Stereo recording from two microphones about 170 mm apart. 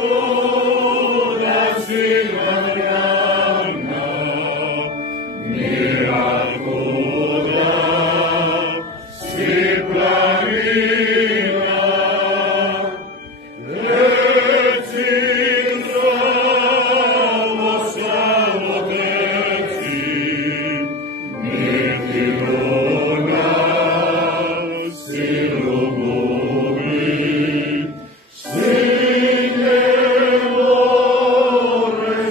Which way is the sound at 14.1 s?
90° right.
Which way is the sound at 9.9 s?
90° right.